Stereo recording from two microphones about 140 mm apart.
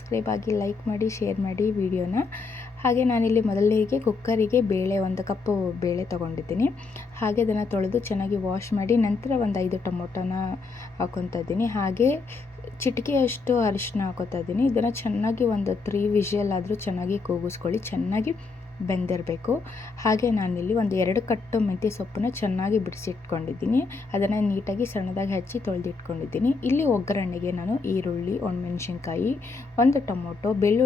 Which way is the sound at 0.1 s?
20° left (ahead or behind).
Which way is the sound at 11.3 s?
20° left (ahead or behind).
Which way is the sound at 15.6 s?
20° left (ahead or behind).